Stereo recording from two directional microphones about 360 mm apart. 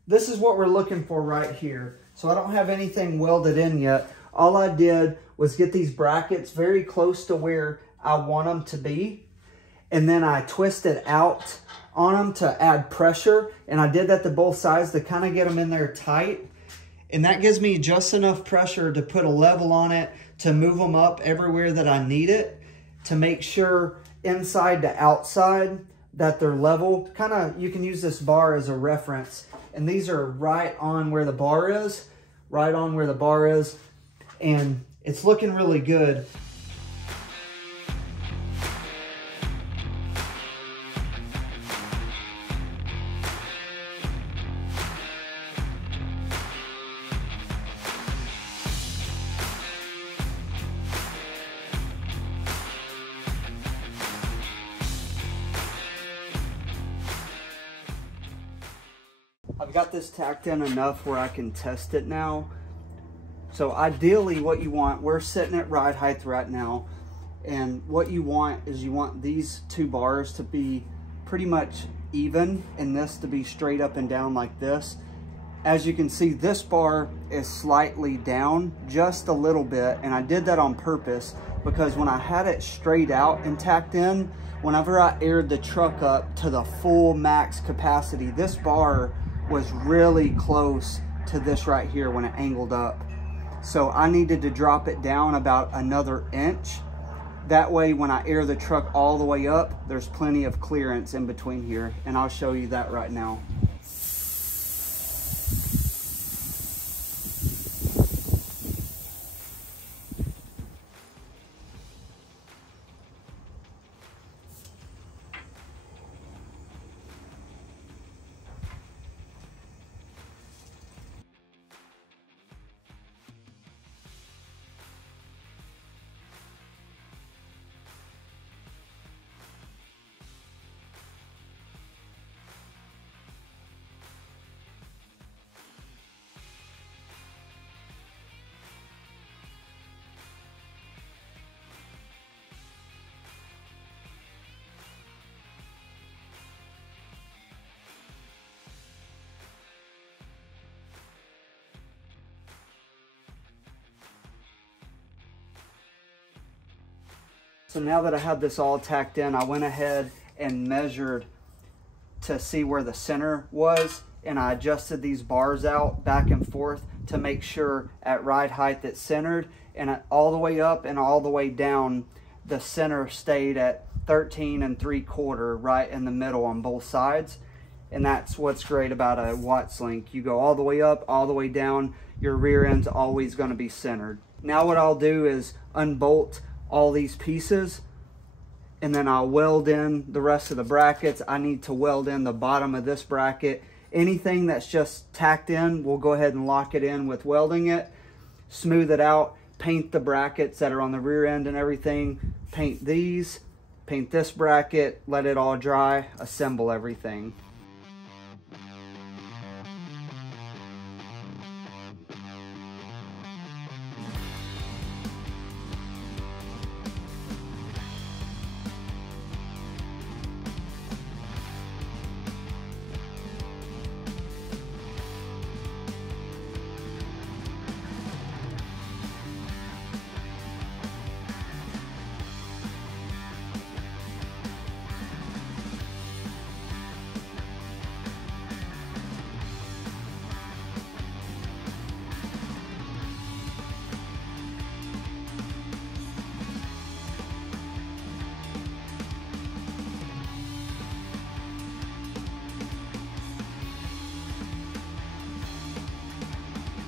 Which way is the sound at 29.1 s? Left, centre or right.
Centre.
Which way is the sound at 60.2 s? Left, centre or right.
Centre.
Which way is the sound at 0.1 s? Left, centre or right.
Centre.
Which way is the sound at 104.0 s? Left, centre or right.
Centre.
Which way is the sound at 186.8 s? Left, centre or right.
Centre.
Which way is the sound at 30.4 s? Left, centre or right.
Centre.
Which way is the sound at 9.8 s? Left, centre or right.
Centre.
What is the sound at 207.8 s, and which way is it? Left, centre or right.
Music, centre.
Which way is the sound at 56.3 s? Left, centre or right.
Centre.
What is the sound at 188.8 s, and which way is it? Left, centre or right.
Speech, centre.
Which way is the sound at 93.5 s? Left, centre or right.
Centre.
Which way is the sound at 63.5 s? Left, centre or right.
Centre.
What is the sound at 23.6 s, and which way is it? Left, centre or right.
Speech, centre.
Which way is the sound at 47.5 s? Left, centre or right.
Centre.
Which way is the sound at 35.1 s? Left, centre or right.
Centre.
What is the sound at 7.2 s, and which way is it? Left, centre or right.
Speech, centre.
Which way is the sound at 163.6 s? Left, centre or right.
Centre.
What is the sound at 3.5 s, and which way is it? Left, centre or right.
Speech, centre.